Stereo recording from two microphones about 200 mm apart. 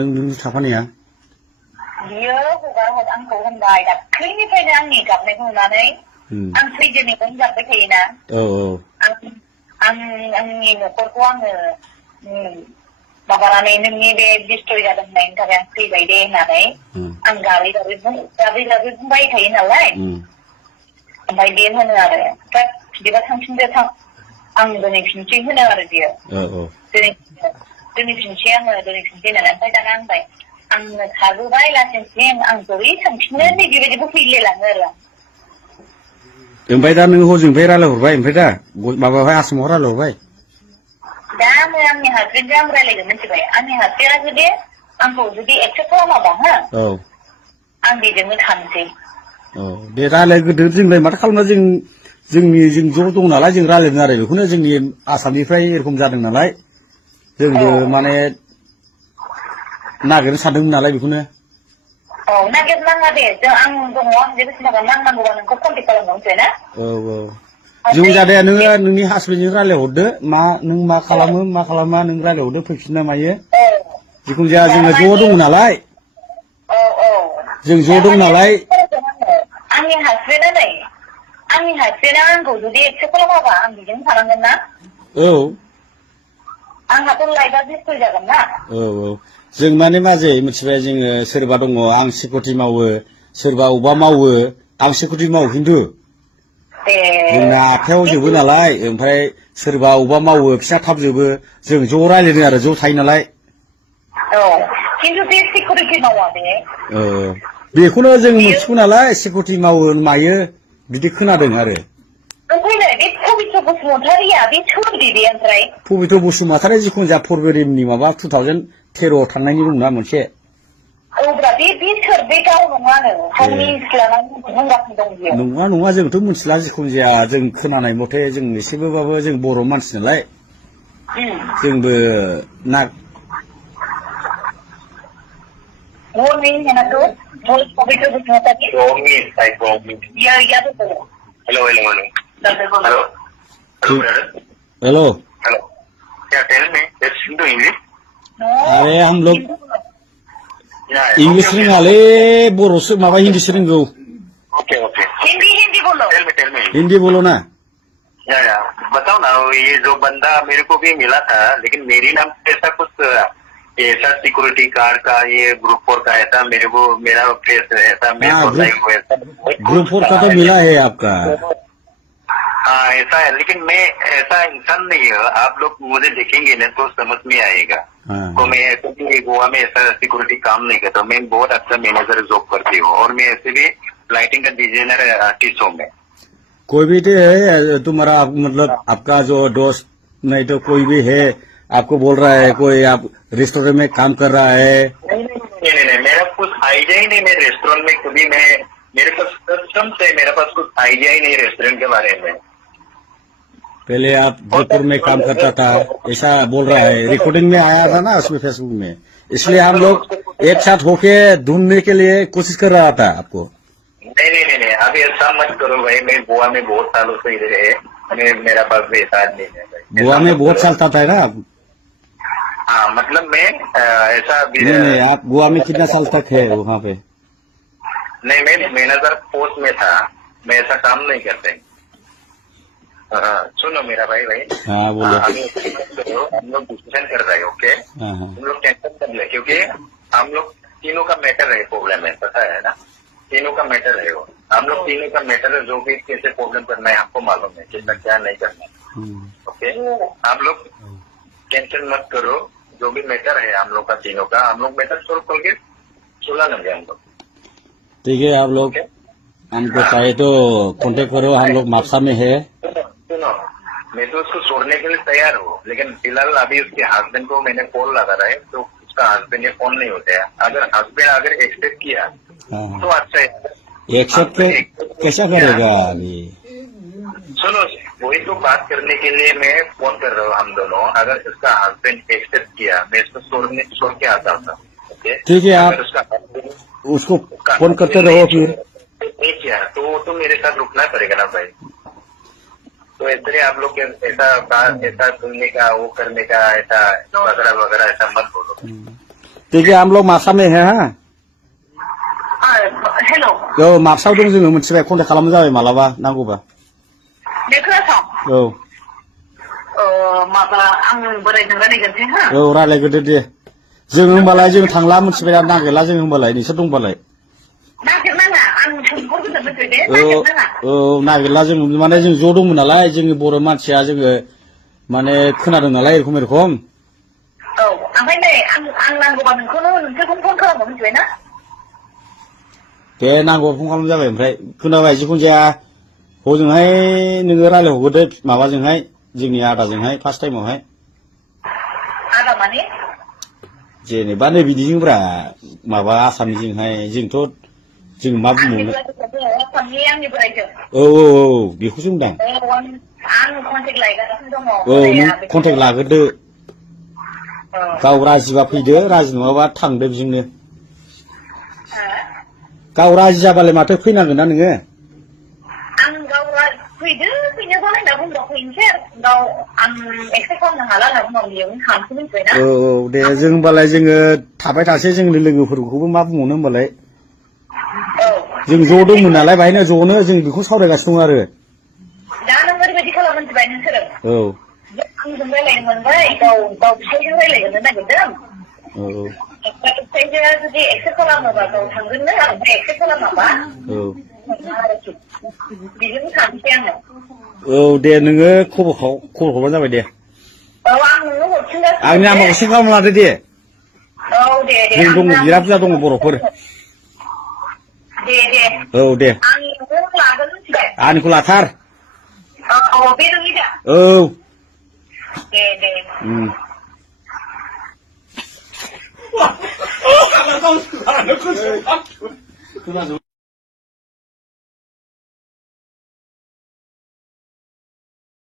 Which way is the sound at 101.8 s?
Centre (ahead or behind).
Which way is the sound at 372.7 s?
15° right (ahead or behind).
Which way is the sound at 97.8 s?
20° right (ahead or behind).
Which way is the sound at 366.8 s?
35° right (ahead or behind).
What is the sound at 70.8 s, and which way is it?
Speech, 25° right (ahead or behind).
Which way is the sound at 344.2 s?
25° right (ahead or behind).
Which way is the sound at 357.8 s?
25° right (ahead or behind).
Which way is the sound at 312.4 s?
20° right (ahead or behind).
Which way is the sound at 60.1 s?
10° right (ahead or behind).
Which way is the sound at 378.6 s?
10° right (ahead or behind).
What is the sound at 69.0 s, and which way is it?
A man's voice, 25° right (ahead or behind).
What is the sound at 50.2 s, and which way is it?
A man's voice, 10° right (ahead or behind).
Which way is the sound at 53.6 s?
15° right (ahead or behind).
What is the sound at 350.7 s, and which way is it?
Speech, 30° right (ahead or behind).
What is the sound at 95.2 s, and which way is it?
Speech, 20° right (ahead or behind).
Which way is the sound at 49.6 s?
25° right (ahead or behind).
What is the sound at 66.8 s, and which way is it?
Speech, 20° right (ahead or behind).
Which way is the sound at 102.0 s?
25° right (ahead or behind).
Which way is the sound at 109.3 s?
15° right (ahead or behind).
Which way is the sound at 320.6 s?
30° right (ahead or behind).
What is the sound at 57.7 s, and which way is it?
A man's voice, 15° right (ahead or behind).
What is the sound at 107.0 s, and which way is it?
Speech, 15° right (ahead or behind).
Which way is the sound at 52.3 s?
10° left (ahead or behind).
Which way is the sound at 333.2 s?
20° right (ahead or behind).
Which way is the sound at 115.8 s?
15° right (ahead or behind).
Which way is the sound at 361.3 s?
50° right (ahead or behind).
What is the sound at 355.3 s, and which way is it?
Speech, 30° right (ahead or behind).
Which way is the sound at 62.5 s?
55° right (ahead or behind).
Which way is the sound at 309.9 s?
50° right (ahead or behind).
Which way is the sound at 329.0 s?
50° right (ahead or behind).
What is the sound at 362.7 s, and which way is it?
Speech, 30° right (ahead or behind).